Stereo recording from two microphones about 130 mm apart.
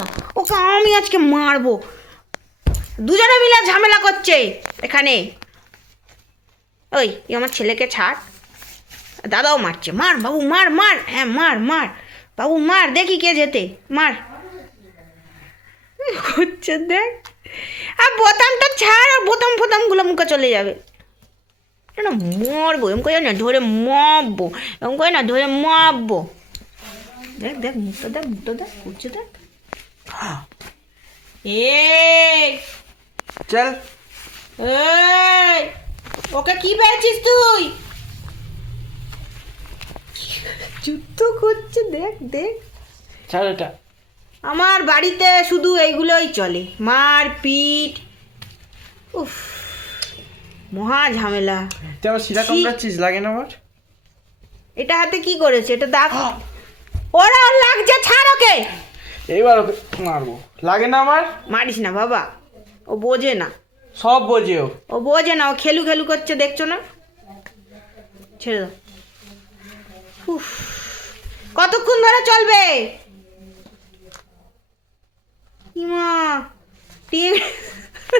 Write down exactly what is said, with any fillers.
ওকে আমি আজকে মারবো। দুজনে মিলে ঝামেলা করছে এখানে। ওই আমার ছেলেকে ছাড়। দাদাও মারছে, মার বাবু মার মার, হ্যাঁ মার মার বাবু মার, দেখি কে যেতে, মার হচ্ছে দেখ। আর বোতামটা ছাড়, আর বোতাম ফোতামগুলো মুখে চলে যাবে। না মরবো এরকম করে না, ধরে মারবো এরকম করে না, ধরে মারবো। দেখ দেখ মুখটা দেখ, মুখটা দেখ, উঠছে দেখ। এই চল, এই ওকে কি পেয়েছিস তুই? যুদ্ধ করছে দেখ দেখ। ছাড়টা আমার বাড়িতে শুধু এইগুলোই চলে, মার পিট, উফ মহা ঝামেলা। তুই সিধা কামড়াচ্ছিস, লাগে না আবার? এটা হাতে কি করেছে? এটা দাগ। ওরা লাগছে, ছাড় ওকে। এইবার ওকে মারবো, লাগে না আমার? মারিস না বাবা, ও বোঝে না, সব বোঝে ও। ও বোঝে না, ও খেলু খেলু করছে, দেখছো না? ছেড়ে দাও। উফ কতক্ষণ ধরে চলবে? ইমা টিভি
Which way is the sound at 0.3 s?
20° right (ahead or behind).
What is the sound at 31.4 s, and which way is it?
Speech, 45° left (ahead or behind).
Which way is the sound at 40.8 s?
30° left (ahead or behind).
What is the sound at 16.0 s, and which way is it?
A woman's voice, 5° left (ahead or behind).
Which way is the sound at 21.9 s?
15° right (ahead or behind).